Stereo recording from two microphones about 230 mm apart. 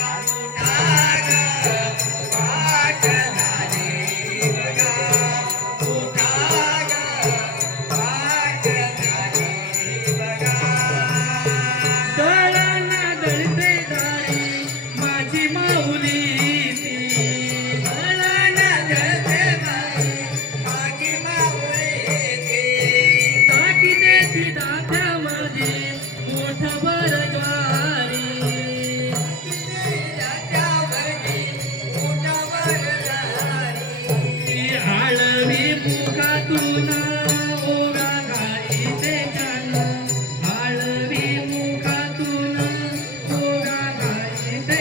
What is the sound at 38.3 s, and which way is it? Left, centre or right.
Music, right.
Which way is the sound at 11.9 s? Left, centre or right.
Right.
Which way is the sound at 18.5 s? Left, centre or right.
Right.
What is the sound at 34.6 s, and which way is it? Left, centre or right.
Music, right.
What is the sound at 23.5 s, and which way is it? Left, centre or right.
Music, right.